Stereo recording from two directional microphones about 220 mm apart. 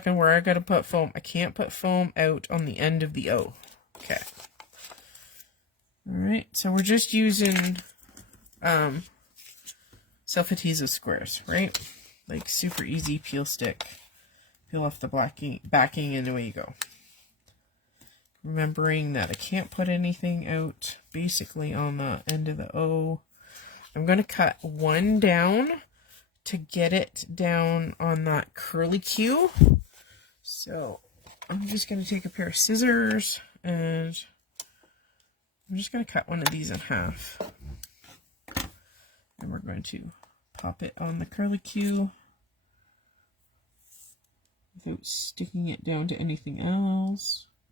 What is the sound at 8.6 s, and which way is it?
Speech, 45° left (ahead or behind).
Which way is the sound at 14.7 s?
35° left (ahead or behind).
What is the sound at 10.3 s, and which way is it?
Speech, 40° left (ahead or behind).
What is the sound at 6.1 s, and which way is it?
Speech, 30° left (ahead or behind).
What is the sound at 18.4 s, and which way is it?
Speech, 35° left (ahead or behind).